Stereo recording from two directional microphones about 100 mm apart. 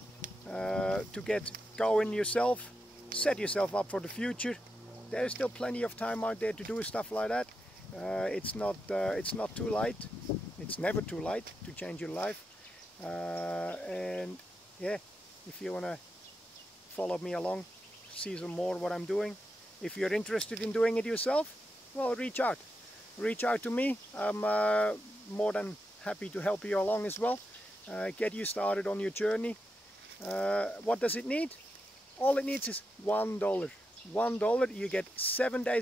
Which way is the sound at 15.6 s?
10° left (ahead or behind).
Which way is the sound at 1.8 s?
5° left (ahead or behind).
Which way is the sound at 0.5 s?
5° left (ahead or behind).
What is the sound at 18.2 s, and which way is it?
Speech, 10° left (ahead or behind).